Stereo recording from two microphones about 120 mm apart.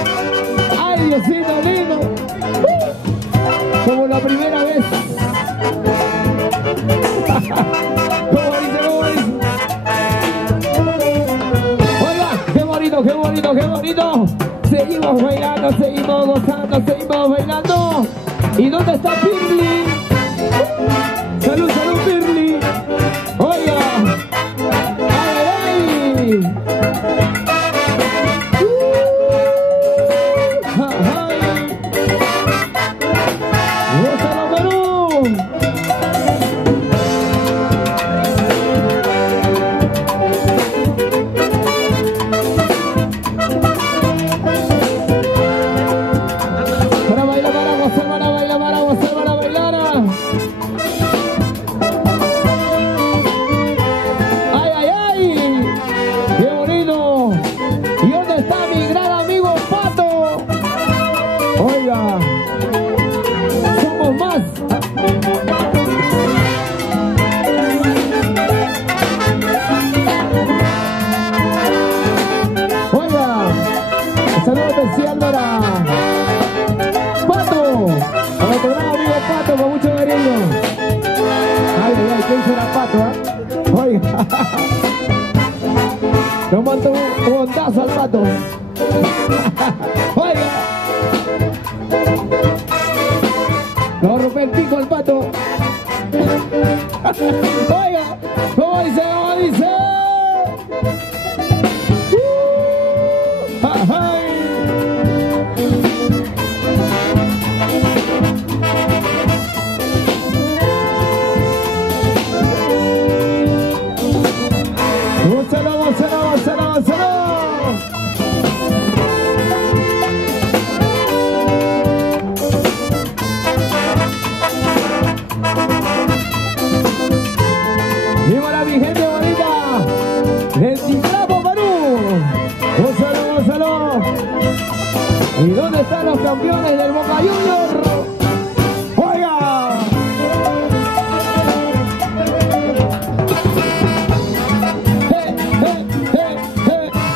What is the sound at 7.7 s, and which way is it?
Music, 25° left (ahead or behind).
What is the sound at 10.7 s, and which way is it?
Music, 30° left (ahead or behind).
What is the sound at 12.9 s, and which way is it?
Music, 5° right (ahead or behind).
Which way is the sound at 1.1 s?
45° right (ahead or behind).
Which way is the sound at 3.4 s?
30° left (ahead or behind).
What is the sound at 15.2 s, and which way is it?
Music, 10° right (ahead or behind).